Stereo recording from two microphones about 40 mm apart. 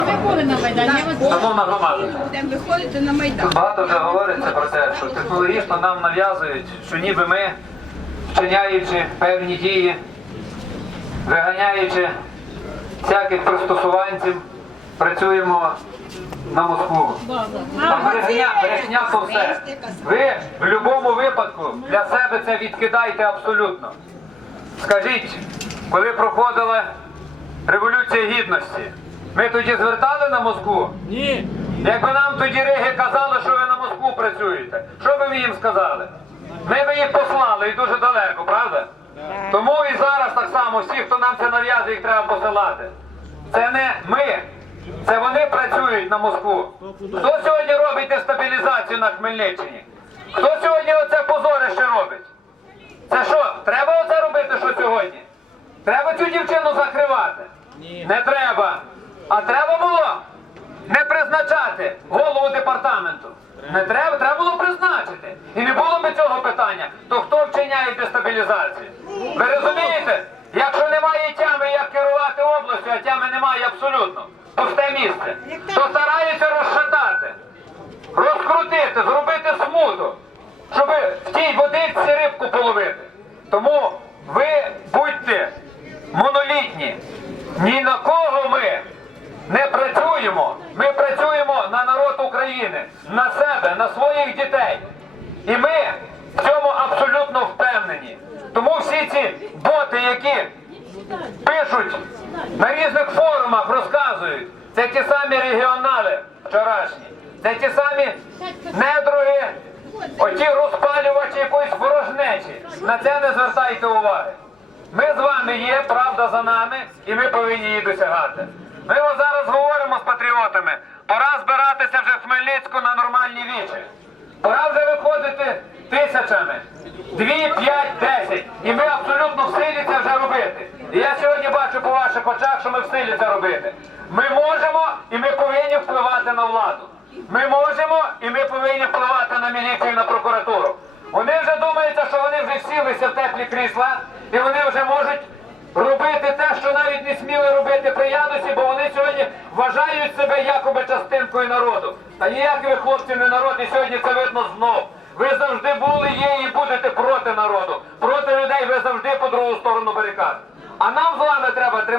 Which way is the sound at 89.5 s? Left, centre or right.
Centre.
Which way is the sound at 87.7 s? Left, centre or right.
Centre.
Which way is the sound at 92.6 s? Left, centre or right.
Centre.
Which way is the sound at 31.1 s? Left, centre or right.
Centre.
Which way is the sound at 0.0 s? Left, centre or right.
Centre.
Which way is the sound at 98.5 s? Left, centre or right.
Centre.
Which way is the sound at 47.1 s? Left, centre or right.
Centre.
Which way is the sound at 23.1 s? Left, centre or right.
Centre.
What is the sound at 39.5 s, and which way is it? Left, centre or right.
A man's voice, right.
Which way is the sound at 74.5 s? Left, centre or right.
Right.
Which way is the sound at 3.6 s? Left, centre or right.
Centre.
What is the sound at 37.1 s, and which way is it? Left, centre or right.
A man's voice, centre.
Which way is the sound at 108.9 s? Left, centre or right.
Centre.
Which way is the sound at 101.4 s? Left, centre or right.
Centre.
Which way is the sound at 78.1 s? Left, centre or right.
Right.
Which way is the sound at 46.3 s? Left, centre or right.
Centre.